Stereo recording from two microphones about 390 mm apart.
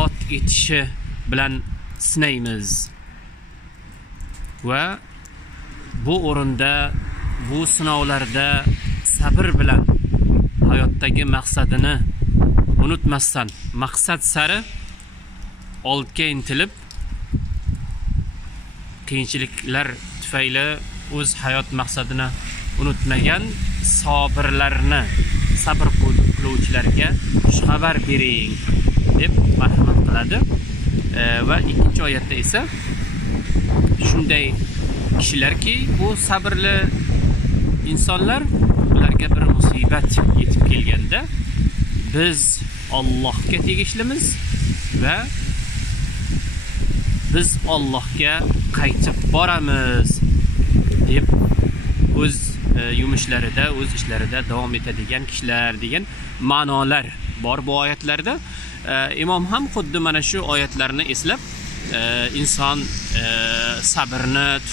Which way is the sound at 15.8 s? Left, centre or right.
Centre.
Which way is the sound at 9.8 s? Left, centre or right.
Left.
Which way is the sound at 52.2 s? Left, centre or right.
Centre.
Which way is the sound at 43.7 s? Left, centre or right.
Centre.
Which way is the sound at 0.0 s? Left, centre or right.
Centre.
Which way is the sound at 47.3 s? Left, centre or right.
Centre.